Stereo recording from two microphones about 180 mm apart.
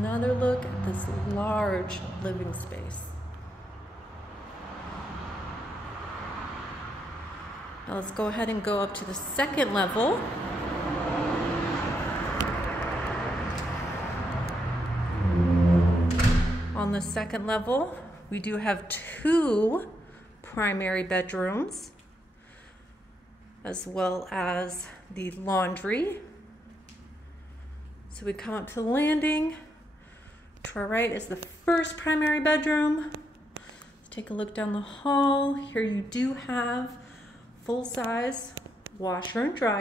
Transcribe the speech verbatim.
Another look at this large living space. Now let's go ahead and go up to the second level. On the second level, we do have two primary bedrooms, as well as the laundry. So we come up to the landing. To our right is the first primary bedroom. Let's take a look down the hall. Here you do have full-size washer and dryer.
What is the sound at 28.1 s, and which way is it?
Speech, 5° left (ahead or behind).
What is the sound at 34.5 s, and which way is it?
Speech, 5° left (ahead or behind).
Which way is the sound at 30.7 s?
15° left (ahead or behind).